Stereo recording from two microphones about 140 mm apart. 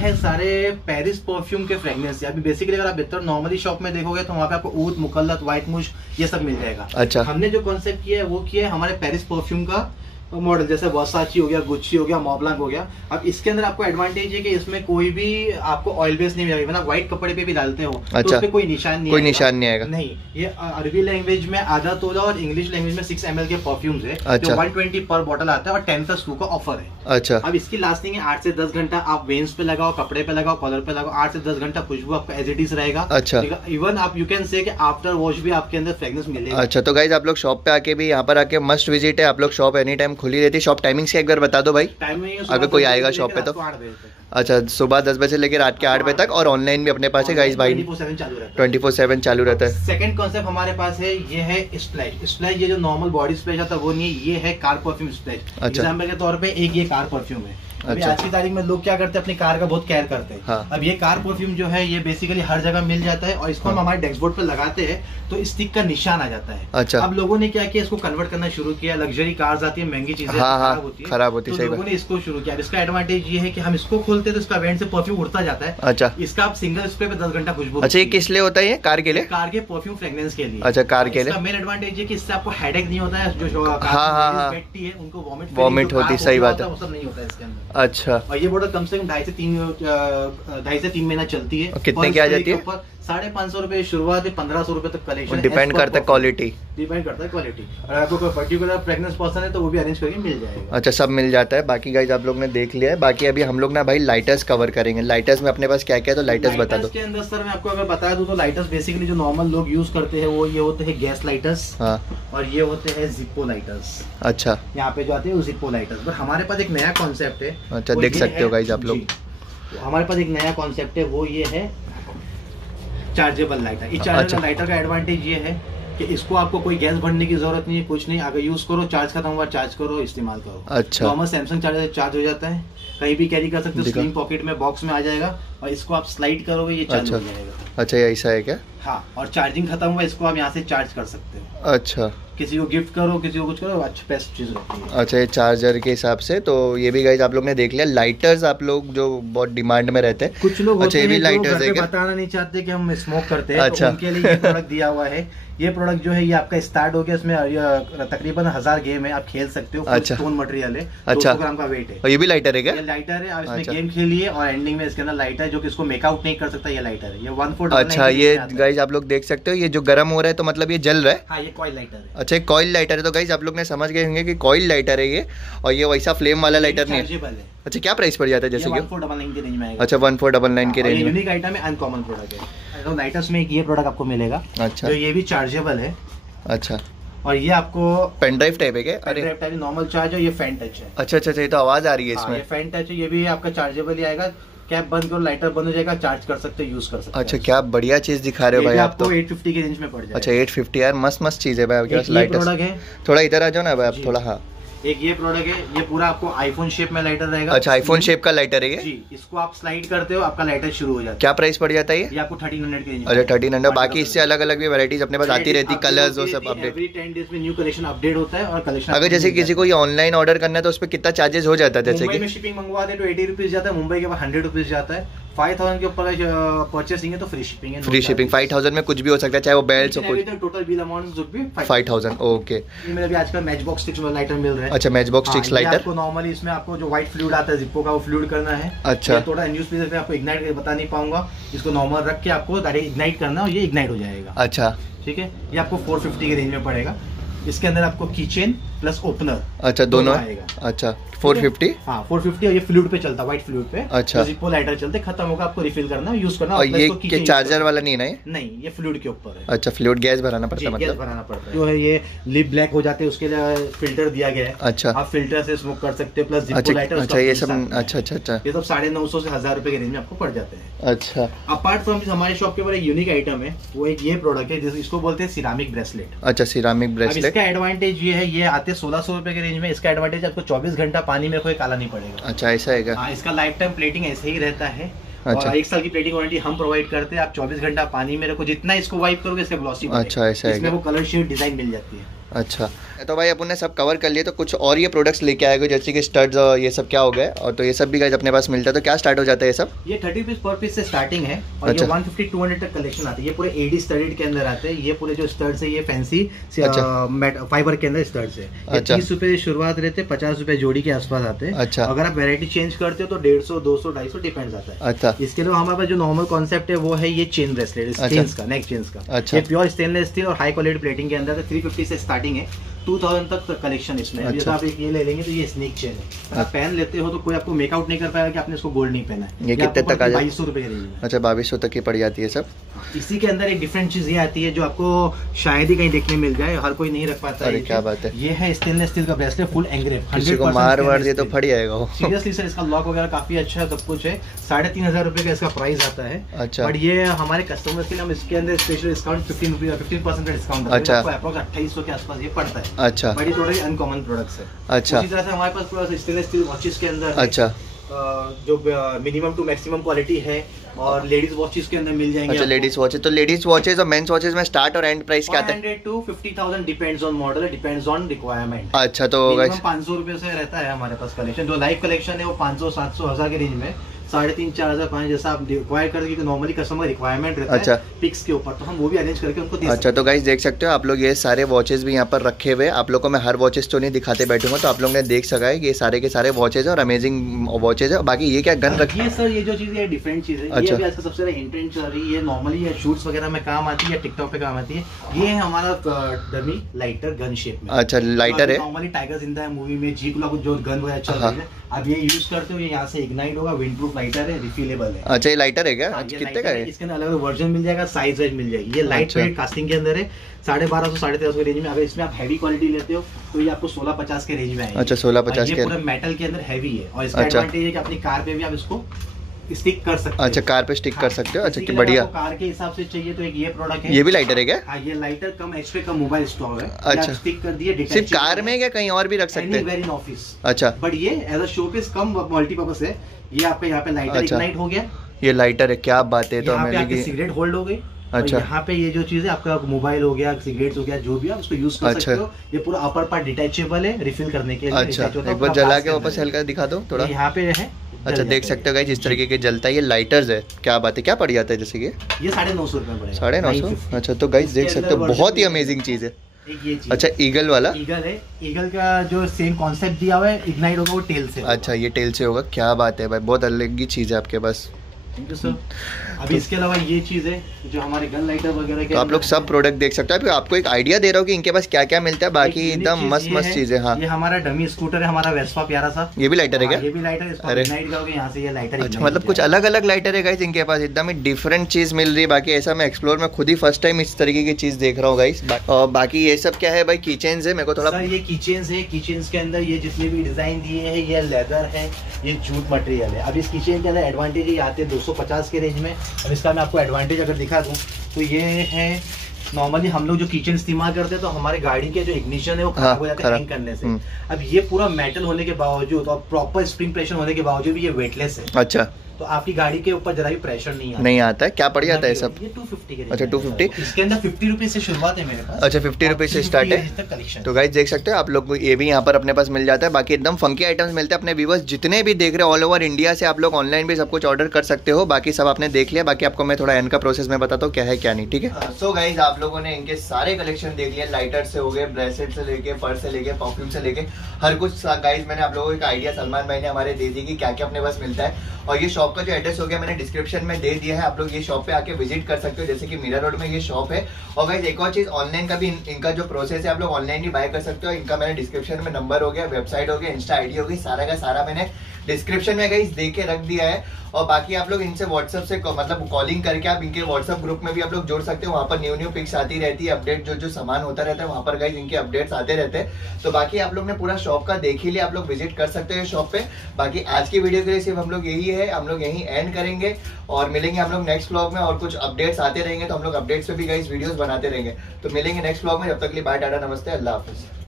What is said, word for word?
है सारे Paris perfume के फ्रेग्रेंस। अभी बेसिकली अगर आप बेहतर नॉर्मली शॉप में देखोगे तो वहाँ पे आपको ऊद, मुकल्लत, व्हाइट मुश ये सब मिल जाएगा। अच्छा, हमने जो कॉन्सेप्ट किया है वो किया है हमारे पेरिस परफ्यूम का मॉडल, जैसे वर्साची हो गया, गुच्ची हो गया, मॉब्लांक हो गया। अब इसके अंदर आपको एडवांटेज है कि इसमें कोई भी आपको ऑयल बेस नहीं मिलेगा, मतलब व्हाइट कपड़े पे भी डालते हो अच्छा, तो उस पे कोई निशान नहीं कोई निशान नहीं आएगा। नहीं, ये अरबी लैंग्वेज में आधा तोला और इंग्लिश लैंग्वेज में सिक्स एम एल के परफ्यूम्स है अच्छा। जो वन ट्वेंटी पर बॉटल आता है और टेन प्लस टू का ऑफर है। अच्छा, अब इसकी लास्टिंग है आठ से दस घंटा। आप वेन्स पे लगाओ, कपड़े पे लगाओ, कॉलर पे लगाओ, आठ से दस घंटा खुशबू आपका एज इट इज रहेगा। अच्छा, इवन आप you can say after wash भी आपके अंदर फ्रेग्रेंस मिलेगा। अच्छा, तो गाइस आप लोग शॉप पे आके भी यहाँ पर आके मस्ट विजिट है। आप लोग शॉप एनी टाइम खुली रहती है। शॉप टाइमिंग से एक बार बता दो भाई, अगर कोई आएगा शॉप पे तो। अच्छा, सुबह दस बजे लेकर रात के आठ बजे तक, और ऑनलाइन भी अपने पास है गाइस भाई, ट्वेंटी फोर सेवन चालू रहता है। सेकंड कॉन्सेप्ट हमारे पास है, ये है स्प्लैश। स्प्लैश ये जो नॉर्मल बॉडी स्प्लैश आता है वो नहीं है, ये है कार परफ्यूम स्प्लैश। एग्जांपल के तौर पे एक ये कार परफ्यूम है। अभी अच्छा। आज की तारीख में लोग क्या करते हैं, अपनी कार का बहुत केयर करते हैं। हाँ। अब ये कार परफ्यूम जो है ये बेसिकली हर जगह मिल जाता है और इसको हाँ। हम हमारे डैशबोर्ड पे लगाते हैं तो स्टिक का निशान आ जाता है। अच्छा। अब लोगों ने क्या किया, इसको कन्वर्ट करना शुरू किया। लग्जरी कार्स आती है, महंगी चीजें हाँ, खराब होती है, खराब होती है, तो लोगों ने इसको शुरू किया। इसका एडवांटेज ये है कि हम इसको खोलते हैं तो इसका वेंट से परफ्यूम उड़ता जाता है। अच्छा, इसका आप सिंगल स्प्रे पे दस घंटा खुशबू। अच्छा, ये किस लिए होता है? कार के लिए, कार के परफ्यूम फ्रेग्रेंस के लिए। अच्छा, कार के लिए मेन एडवांटेज है कि इससे आपको हेडेक नहीं होता है। जो बैठती है उनको वॉमिट वॉमिट होती है, सही बात है, वो सब नहीं होता है इसके अंदर। अच्छा, और ये बॉटल कम से कम ढाई से तीन ढाई से तीन महीना चलती है। कितने की आ जाती है? साढ़े पाँच सौ रुपए शुरुआत है, पंद्रह सौ रुपए तक कलेक्शन। डिपेंड करता है क्वालिटी, डिपेंड करता है क्वालिटी। और आपको कोई पर्टिकुलर फ्रेग्रेंस पसंद है तो वो भी अरेंज करके मिल जाएगा। अच्छा, सब मिल जाता है। बाकी गाइस आप लोग ने देख लिया है। बाकी अभी हम लोग ना भाई लाइटर्स कवर करेंगे। लाइटर्स में अपने पास क्या क्या है, तो लाइटर्स बता दो। इसके अंदर सर मैं आपको अगर बता दूं तो लाइटर्स बेसिकली जो नॉर्मल लोग यूज करते हैं वो ये होते हैं गैस लाइटर्स और ये होते हैं जिप्पो लाइटर्स। अच्छा, यहाँ पे जो आते हैं वो जिप्पो लाइटर्स। पर हमारे पास एक नया कॉन्सेप्ट है। अच्छा, देख सकते हो गाइस आप लोग, हमारे पास एक नया कॉन्सेप्ट है, वो ये है चार्जेबल लाइटर। इस चार्जेबल लाइटर का एडवांटेज ये है कि इसको आपको कोई गैस भरने की जरूरत नहीं है, कुछ नहीं। अगर यूज करो, चार्ज खत्म हुआ चार्ज करो, इस्तेमाल करो। अच्छा, नॉर्मल सैमसंग चार्जर से चार्ज हो जाता है, कहीं भी कैरी कर सकते हो, स्लिम पॉकेट में बॉक्स में आ जाएगा और इसको आप स्लाइड करोगे ये चार्ज हो जाएगा। अच्छा, ऐसा है क्या? हाँ, और चार्जिंग खत्म हुआ इसको आप यहाँ से चार्ज कर सकते हो। अच्छा, किसी को गिफ्ट करो, किसी को कुछ करो, अच्छी बेस्ट चीज होती है। अच्छा, ये चार्जर के हिसाब से तो ये भी गाइस आप लोग ने देख लिया। लाइटर्स आप लोग जो बहुत डिमांड में रहते हैं, कुछ लोग अच्छा, ये भी लाइटर्स है, बताना नहीं चाहते कि हम स्मोक करते हैं। अच्छा, तो उनके लिए ये प्रोडक्ट दिया हुआ है। ये प्रोडक्ट जो है ये आपका स्टार्ट हो गया, इसमें तकरीबन हजार गेम है, आप खेल सकते हो। अच्छा, स्टोन मटेरियल है, दो सौ ग्राम का वेट है। और ये भी लाइटर है क्या? ये लाइटर है, आप इसमें गेम खेलिए और एंडिंग में इसके अंदर लाइटर है जो कि इसको मेकआउट नहीं कर सकता। ये लाइटर है, ये वन फोर। अच्छा, ये गाइस आप लोग देख सकते हो, ये जो गर्म हो रहा है तो मतलब ये जल रहा है। हाँ, ये कॉइल लाइटर है। अच्छा, कॉइल लाइटर है। तो गाइस आप लोग ने समझ गए होंगे कि कॉइल लाइटर है ये, और ये वैसा फ्लेम वाला लाइटर नहीं है। अच्छा, क्या प्राइस पड़ जाता है जैसे कि? वन फोर डबल नाइन के रेंज में आएगा। अच्छा, वन फोर डबल नाइन के रेंज में। यूनिक आइटम है, अनकॉमन प्रोडक्ट है। तो लाइटर्स में एक ये प्रोडक्ट आपको मिलेगा। अच्छा, तो ये भी चार्जेबल है। अच्छा, और ये आपको पेन ड्राइव टाइप है क्या? अरे टाइप नॉर्मल चार्ज है, ये फैन टच है। अच्छा अच्छा, ये तो आवाज आ रही है इसमें। ये फैन टच है, ये भी आपका चार्जेबल ही आएगा। कैप बंद करो, लाइटर बंद हो जाएगा, चार्ज कर सकते हो, यूज कर सकते हो। अच्छा, क्या बढ़िया चीज दिखा रहे हो भाई आप। तो आठ सौ पचास के रेंज में पड़ जाएगा। अच्छा, आठ सौ पचास यार, मस्त मस्त चीज है भाई आपके पास। लाइटर है, थोड़ा इधर आ जाओ ना भाई आप थोड़ा। हाँ, एक ये प्रोडक्ट है, ये पूरा आपको आईफोन शेप में लाइटर रहेगा। अच्छा, आईफोन शेप का लाइटर है ये जी। इसको आप स्लाइड करते हो, आपका लाइटर शुरू हो जाता है। क्या प्राइस पड़ जाता है ये? ये आपको थर्टीन हंड्रेड के रेंज। अच्छा, थर्टीन हंड्रेड। बाकी इससे अलग अलग भी वैरायटीज अपने पास आती रहती, कलर्स और सब अपडेट। एवरी टेन डेज में न्यू कलेक्शन अपडेट होता है। और कलेक्शन अगर जैसे किसी को ये ऑनलाइन ऑर्डर करना है तो उस पर कितना चार्जेस हो जाता है? जैसे कि शिपिंग मंगवाते तो एटी रुपीज जाता है, मुंबई के बाद हंड्रेड रुपीज जाता है। फाइव थाउजेंड के ऊपर परचेसिंग है तो फ्री शिपिंग है। फ्री शिपिंग फाइव थाउजेंड में कुछ भी हो सकता है, चाहे वो बेल्ट हो कुछ। टोटल बिल अमाउंट जो भी फाइव थाउजेंड। ओके, मेरे भी आजकल मैच बॉक्स स्टिक्स वाला लाइटर मिल रहा है। अच्छा, मैच बॉक्स स्टिक्स लाइटर। आपको नॉर्मली इसमें आपको जो व्हाइट फ्लूइड आता है जिप्पो का, वो फ्लूइड करना है। अच्छा, थोड़ा न्यूज पेपर पे आपको इग्नाइट करके बता नहीं पाऊंगा। इसको नॉर्मल रख के आपको डायरेक्ट इग्नाइट करना है और ये इग्नाइट हो जाएगा। अच्छा, ठीक है। ये आपको फोर फिफ्टी के रेंज में पड़ेगा। इसके अंदर आपको कीचेन प्लस ओपनर। अच्छा, दोनों आएगा। अच्छा, फोर फिफ्टी। हाँ, फोर फिफ्टी। और ये फ्लूइड पे चलता है, व्हाइट फ्लूइड पे। अच्छा, जिप्पो लाइटर चलते, खत्म होगा आपको रिफिल करना, यूज करना। और ये के चार्जर वाला नहीं है? नहीं, ये फ्लूइड के ऊपर है। अच्छा, फ्लूइड गैस भराना पड़ता है, मतलब गैस भराना पड़ता है। जो है ये लिप ब्लैक हो जाते हैं, उसके लिए फिल्टर दिया गया है। अच्छा, आप फिल्टर से स्मोक कर सकते हो, प्लस जिप्पो लाइटर। अच्छा, ये सब। अच्छा अच्छा अच्छा, ये सब साढ़े नौ सौ से हजार रुपए के रेंज में आपको पड़ जाते हैं। अच्छा, अपार्ट फ्रॉम हमारे शॉप के ऊपर एक यूनिक आइटम है, वो एक ये प्रोडक्ट है, इसको बोलते हैं सिरामिक ब्रेसलेट। अच्छा, सिरामिक ब्रेसलेट। इसका एडवांटेज ये है, ये आते सोलह सौ रुपए के रेंज में। इसका एडवांटेज आपको चौबीस घंटा पानी में कोई काला नहीं पड़ेगा। अच्छा, ऐसा है क्या? हाँ, इसका लाइफ टाइम प्लेटिंग ऐसे ही रहता है। अच्छा, और एक साल की प्लेटिंग वारंटी हम प्रोवाइड करते हैं। आप चौबीस घंटा पानी में रखो, जितना इसको वाइप करोगे इसका ग्लॉसी। अच्छा, ऐसा है। इसमें वो कलर शेड डिजाइन मिल जाती है। अच्छा तो भाई अपन ने सब कवर कर लिए, तो कुछ और ये प्रोडक्ट्स लेके आएगा जैसे कि स्टड्स और ये सब क्या हो गए, और तो ये सब भी गाइस अपने पास मिलता है। तो क्या स्टार्ट हो जाता है ये सब? ये थर्टी पीस पर पीस से स्टार्टिंग है और अच्छा। ये वन फिफ्टी टू हंड्रेड तक कलेक्शन आती है। ये पूरे एडी स्टडीड के अंदर आते हैं। ये पूरे जो स्टड्स है ये फैंसी अच्छा। फाइबर के अंदर स्टड्स है। अच्छा। तीस रुपए शुरुआत रहते हैं, पचास रुपए जोड़ी के आसपास आते हैं। अच्छा। अगर आप वेरायटी चेंज करते हो तो डेढ़ सौ दो सौ ढाई सौ डिपेंड आता है। अच्छा। इसके अलावा हमारे पास जो नॉर्मल कॉन्सेप्ट है वो है ये चेन ब्रेसलेट चेन्स का, नेक चेन्स का। अच्छा। ये प्योर स्टेनलेस स्टील और हाई क्वालिटी प्लेटिंग के अंदर थ्री फिफ्टी से स्टार्टिंग है, टू थाउजेंड तक कलेक्शन इसमें। अच्छा। आप ये ले लेंगे तो ये स्नेक चेन है, आप पहन लेते हो तो कोई आपको मेकआउट नहीं कर पाएगा कि आपने इसको गोल्ड नहीं पहना है। ये कितने तक आ जाए? बाईस सौ रुपए की। अच्छा, बाईस सौ तक की पड़ जाती है सब। इसी के अंदर एक डिफरेंट चीज ये आती है जो आपको शायद ही कहीं देखने मिल जाए, हर कोई नहीं रख पाता है। क्या बात है? ये है स्टेनलेस स्टील का ब्रेसलेट फुल एंग्रेव, किसी को मार वार दे तो फट जाएगा सीरियसली सर। इसका लॉक वगैरह काफी अच्छा है, सब कुछ है। साढ़े तीन हजार रुपए का इसका प्राइस आता है। अच्छा। बट ये हमारे कस्टमर्स के लिए हम इसके अंदर special discount fifteen fifteen percent का डिस्काउंट करते हैं। आपको अट्ठाईस सौ के आसपास ये पड़ता है। अच्छा। बड़ी थोड़ी अनकॉमन प्रोडक्ट्स है। अच्छा। इसी तरह से हमारे पास पूरा स्टेनलेस स्टील वॉचेस के अंदर अच्छा जो मिनिमम टू मैक्सिमम क्वालिटी है, और लेडीज वॉचेस के अंदर मिल जाएंगे। अच्छा, लेडीज वॉचेस। तो लेडीज वॉचेस और मेंस वॉचेस में स्टार्ट और एंड प्राइस क्या आता है? Hundred to fifty thousand depends on model, depends on requirement. अच्छा। तो पाँच सौ रुपए से रहता है हमारे पास कलेक्शन। जो लाइव कलेक्शन है वो पाँच सौ सात सौ हजार के रेंज में, साढ़े तीन चार हजार पाँच जैसा आप रिक्वायर करके, नॉर्मली कस्टमर रिक्वायरमेंट रहता अच्छा। है पिक्स के ऊपर, तो हम वो भी अरेंज करके उनको दे सकते हैं। अच्छा। तो गाइस देख सकते हो आप लोग ये सारे वॉचेस भी यहाँ पर रखे हुए। आप लोग को मैं हर वॉचेस तो नहीं दिखाते बैठूंगा, तो आप लोग ने देख सका है कि ये सारे के सारे वॉचेस और अमेजिंग वॉचेस है। बाकी ये क्या गन रखी है सर? ये जो चीज है डिफरेंट चीज है। अच्छा। ये सबसे ज्यादा इंटेंट चल रही है, नॉर्मली ये शूट्स वगैरह में काम आती है या टिकटॉक पे काम आती है। ये है हमारा डमी लाइटर गन शेप में। अच्छा, लाइटर है। नॉर्मली टाइगर जिंदा है मूवी में, जी को जो गन वगैरह चल रही है, अब ये यूज करते हो, ये यहाँ से इग्नाइट होगा, विंड प्रूफ लाइटर है, रिफिलेबल है। अच्छा, ये लाइटर है क्या? कितने का है? इसके अंदर अलग अलग वर्जन मिल जाएगा, साइज वाइज मिल जाएगी। ये लाइट वेट कास्टिंग के अंदर है, साढ़े बारह सौ साढ़े तेरह सौ रेंज में। अगर इसमें आप हैवी क्वालिटी लेते हो तो ये आपको सोलह पचास के रेंज में आएगी। अच्छा, सोलह पचास के। पूरा मेटल के अंदर हैवी है, और इसका एडवांटेज है कि अपनी कार पे भी आप इसको स्टिक कर सकते हो। अच्छा, कार पे स्टिक हाँ, कर सकते हो। अच्छा, कि बढ़िया। कार के हिसाब से चाहिए तो एक ये प्रोडक्ट है। ये भी लाइटर है क्या? हाँ, ये लाइटर कम एचपी का मोबाइल स्टॉक है। अच्छा। स्टिक कर दिए सिर्फ कार में, क्या कहीं और भी रख सकते हैं? Very in office. अच्छा। बट ये as a show piece come multipurpose है। ये आपका यहाँ पे लाइटर इग्नाइट हो गया, ये लाइटर है। क्या बात है? तो हमें सिगरेट होल्ड हो गई। अच्छा। यहाँ पे ये जो चीज है आपका मोबाइल हो गया, सिगरेट्स हो गया, जो भी आप उसको यूज कर अच्छा। सकते हो। ये पूरा अपर पार्ट डिटैचेबल है, रिफिल करने के लिए। अच्छा, एक बार जला के वापस हल्का दिखा दो थोड़ा। यहाँ पे है। अच्छा, देख सकते हो गाइस इस तरीके के जलता है। ये लाइटर्स है। क्या बात है? क्या पड़ जाता है जैसे कि ये साढ़े नौ सौ रुपए पड़ेगा। साढ़े नौ सौ। अच्छा। तो गाइस देख सकते हो बहुत ही अमेजिंग चीज है। ये अच्छा, ईगल वाला। ईगल है। ईगल का जो सेम कॉन्सेप्ट दिया हुआ है, इग्नाइट होगा वो टेल से। अच्छा, ये टेल से होगा। क्या बात है भाई, बहुत अलग ही चीज है आपके पास। Thank you sir. अभी इसके अलावा ये चीज है जो हमारे गन लाइटर वगैरह के, तो आप लोग सब प्रोडक्ट देख सकते हैं। आपको एक आइडिया दे रहा हूँ कि इनके पास क्या क्या मिलता है। बाकी एकदम मस्त मस्त चीज है। हाँ, ये हमारा डमी स्कूटर है, हमारा वेस्पा प्यारा सा। ये भी लाइटर है क्या? ये भी लाइटर। अरे यहाँ से ये लाइटर। अच्छा, मतलब कुछ अलग अलग लाइटर है गाइस इनके पास, एकदम ही डिफरेंट चीज मिल रही है। बाकी ऐसा मैं एक्सप्लोर में खुद ही फर्स्ट टाइम इस तरीके की चीज देख रहा हूँ गाइस। और बाकी ये सब क्या है भाई? कीचेन्स है। मेरे को थोड़ा ये कीचेन्स है। कीचेन्स के अंदर ये जितने भी डिजाइन दिए है, ये लेदर है, ये जूट मटेरियल है। अब इस कीचेन के अंदर एडवांटेज ये आते हैं दो सौ पचास के रेंज में। अब इसका मैं आपको एडवांटेज अगर दिखा दूं तो ये है, नॉर्मली हम लोग जो किचन इस्तेमाल करते हैं तो हमारे गाड़ी के जो इग्निशन है वो खराब हो जाता है हैंग करने से। अब ये पूरा मेटल होने के बावजूद और प्रॉपर स्प्रिंग प्रेशर होने के बावजूद भी ये वेटलेस है। अच्छा। तो आपकी गाड़ी के ऊपर जरा भी प्रेशर नहीं आता नहीं आता है। क्या पड़ जाता है सब? ये टू फिफ्टी के। अच्छा, टू फिफ्टी। इसके अंदर फिफ्टी रुपीज से शुरुआत है मेरे पास। अच्छा, फिफ्टी रुपीज से स्टार्ट है। तो गाइस देख सकते हो आप लोग को ये भी यहाँ पर अपने पास मिल जाता है। बाकी एकदम फंकी आइटम्स मिलते हैं। अपने व्यूअर्स जितने भी देख रहे हैं ऑल ओवर इंडिया से, आप लोग ऑनलाइन भी सब कुछ ऑर्डर कर सकते हो। बाकी सब आपने देख लिया। बाकी आपको मैं थोड़ा एंड का प्रोसेस में बताता हूँ क्या है क्या नहीं। ठीक है। सो गाइस आप लोगों ने इनके सारे कलेक्शन देख लिया। लाइटर से हो गए, ब्रेसलेट से लेके, पर्स से लेके, परफ्यूम से लेके, हर कुछ गाइस मैंने आप लोगों को एक आइडिया सलमान भाई ने हमारे दे दी कि क्या क्या अपने पास मिलता है। और ये शॉप का जो एड्रेस हो गया मैंने डिस्क्रिप्शन में दे दिया है। आप लोग ये शॉप पे आके विजिट कर सकते हो, जैसे कि मीरा रोड में ये शॉप है। और गाइस एक और चीज, ऑनलाइन का भी इन, इनका जो प्रोसेस है आप लोग ऑनलाइन ही बाय कर सकते हो। इनका मैंने डिस्क्रिप्शन में नंबर हो गया, वेबसाइट हो गया, इंस्टा आईडी हो गई, सारा का सारा मैंने डिस्क्रिप्शन में गाइस दे के रख दिया है। और बाकी आप लोग इनसे व्हाट्सएप से मतलब कॉलिंग करके आप इनके व्हाट्सएप ग्रुप में भी आप लोग जोड़ सकते हो। वहाँ पर न्यू न्यू पिक्स आती रहती है, अपडेट जो जो सामान होता रहता है वहाँ पर गाइस इनके अपडेट्स आते रहते हैं। तो बाकी आप लोग ने पूरा शॉप का देख ही लिया, आप लोग विजिट कर सकते हो शॉप पे। बाकी आज की वीडियो के लिए सिर्फ हम लोग यही है, हम लोग यही एंड करेंगे और मिलेंगे हम लोग नेक्स्ट व्लॉग में। और कुछ अपडेट्स आते रहेंगे तो हम लोग अपडेट्स पे भी गाइस वीडियोस बनाते रहेंगे। तो मिलेंगे नेक्स्ट व्लॉग में। जब तक के लिए बाय, टाटा, नमस्ते, अल्लाह हाफिज।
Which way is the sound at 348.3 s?
5° left (ahead or behind).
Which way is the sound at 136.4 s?
25° left (ahead or behind).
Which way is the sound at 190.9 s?
Centre (ahead or behind).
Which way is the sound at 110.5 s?
25° left (ahead or behind).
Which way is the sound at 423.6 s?
10° left (ahead or behind).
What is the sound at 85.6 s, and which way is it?
Speech, 5° left (ahead or behind).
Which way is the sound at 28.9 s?
10° left (ahead or behind).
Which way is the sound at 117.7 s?
5° left (ahead or behind).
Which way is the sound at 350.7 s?
5° left (ahead or behind).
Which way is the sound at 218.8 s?
Centre (ahead or behind).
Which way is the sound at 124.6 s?
20° left (ahead or behind).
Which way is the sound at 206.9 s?
15° left (ahead or behind).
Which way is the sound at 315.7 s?
5° left (ahead or behind).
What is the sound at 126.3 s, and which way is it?
Speech, 25° left (ahead or behind).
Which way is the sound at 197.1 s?
Centre (ahead or behind).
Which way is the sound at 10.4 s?
10° left (ahead or behind).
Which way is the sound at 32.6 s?
5° left (ahead or behind).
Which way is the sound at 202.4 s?
25° left (ahead or behind).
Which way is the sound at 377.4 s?
20° left (ahead or behind).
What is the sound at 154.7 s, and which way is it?
Speech, 15° left (ahead or behind).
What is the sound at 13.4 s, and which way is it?
Speech, 10° left (ahead or behind).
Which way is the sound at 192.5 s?
20° left (ahead or behind).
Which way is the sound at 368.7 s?
5° left (ahead or behind).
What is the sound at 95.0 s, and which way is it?
Speech, 5° left (ahead or behind).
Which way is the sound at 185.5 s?
20° left (ahead or behind).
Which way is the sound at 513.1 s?
10° right (ahead or behind).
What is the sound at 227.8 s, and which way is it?
Speech, 5° left (ahead or behind).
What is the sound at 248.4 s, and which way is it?
Speech, 15° left (ahead or behind).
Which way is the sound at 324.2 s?
20° left (ahead or behind).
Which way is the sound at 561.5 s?
Centre (ahead or behind).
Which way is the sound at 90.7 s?
5° left (ahead or behind).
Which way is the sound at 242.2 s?
5° left (ahead or behind).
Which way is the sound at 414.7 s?
5° left (ahead or behind).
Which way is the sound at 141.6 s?
5° left (ahead or behind).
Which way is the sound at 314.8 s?
10° left (ahead or behind).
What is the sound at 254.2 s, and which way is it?
Speech, 10° left (ahead or behind).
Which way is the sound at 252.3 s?
20° left (ahead or behind).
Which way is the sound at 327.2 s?
10° left (ahead or behind).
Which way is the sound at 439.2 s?
Centre (ahead or behind).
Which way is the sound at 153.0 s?
5° left (ahead or behind).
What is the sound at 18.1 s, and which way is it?
Speech, 5° left (ahead or behind).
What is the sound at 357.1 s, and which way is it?
Speech, 10° left (ahead or behind).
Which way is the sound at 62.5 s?
25° left (ahead or behind).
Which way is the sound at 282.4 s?
Centre (ahead or behind).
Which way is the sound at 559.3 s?
5° left (ahead or behind).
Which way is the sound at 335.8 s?
10° left (ahead or behind).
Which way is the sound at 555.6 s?
Centre (ahead or behind).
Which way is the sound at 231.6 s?
Centre (ahead or behind).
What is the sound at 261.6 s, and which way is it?
Speech, 25° left (ahead or behind).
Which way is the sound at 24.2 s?
Centre (ahead or behind).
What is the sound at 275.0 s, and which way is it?
Speech, 10° left (ahead or behind).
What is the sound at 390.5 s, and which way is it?
Speech, 5° left (ahead or behind).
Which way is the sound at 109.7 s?
40° left (ahead or behind).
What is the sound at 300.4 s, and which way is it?
Speech, 10° left (ahead or behind).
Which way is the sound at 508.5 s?
Centre (ahead or behind).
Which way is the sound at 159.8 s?
5° left (ahead or behind).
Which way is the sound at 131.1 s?
30° left (ahead or behind).